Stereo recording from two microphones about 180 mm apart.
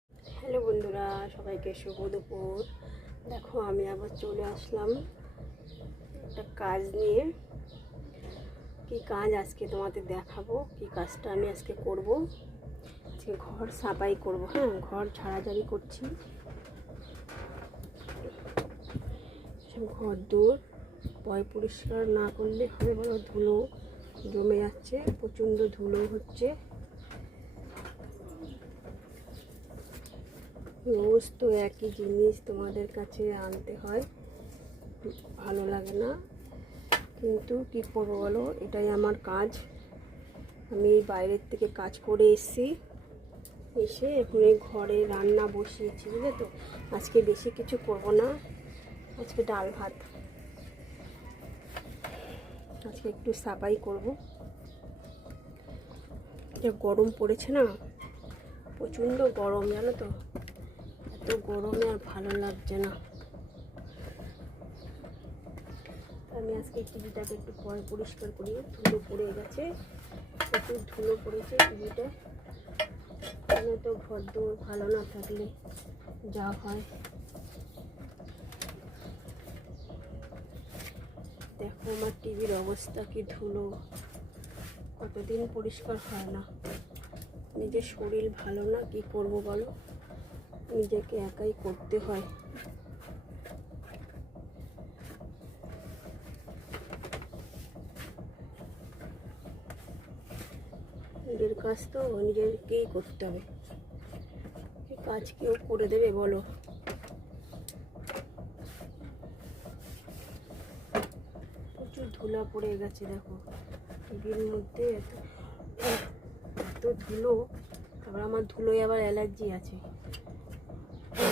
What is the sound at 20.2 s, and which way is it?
Speech, 55° right (ahead or behind).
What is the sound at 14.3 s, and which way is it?
A woman's voice, centre (ahead or behind).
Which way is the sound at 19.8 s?
35° right (ahead or behind).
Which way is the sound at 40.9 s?
20° right (ahead or behind).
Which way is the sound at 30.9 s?
45° right (ahead or behind).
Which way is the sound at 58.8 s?
Centre (ahead or behind).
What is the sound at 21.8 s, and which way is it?
Music, 40° right (ahead or behind).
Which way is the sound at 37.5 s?
20° right (ahead or behind).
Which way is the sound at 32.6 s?
35° right (ahead or behind).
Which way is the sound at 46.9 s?
15° right (ahead or behind).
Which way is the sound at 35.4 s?
30° right (ahead or behind).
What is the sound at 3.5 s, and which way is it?
A woman's voice, centre (ahead or behind).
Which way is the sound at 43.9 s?
40° right (ahead or behind).